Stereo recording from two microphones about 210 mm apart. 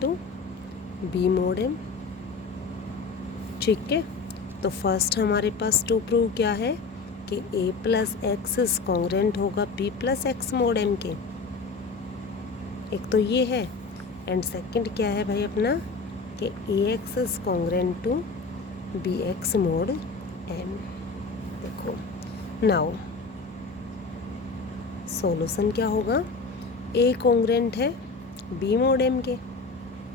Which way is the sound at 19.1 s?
50° left (ahead or behind).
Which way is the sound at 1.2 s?
50° left (ahead or behind).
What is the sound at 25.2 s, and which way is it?
A woman's voice, 50° left (ahead or behind).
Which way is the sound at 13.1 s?
50° left (ahead or behind).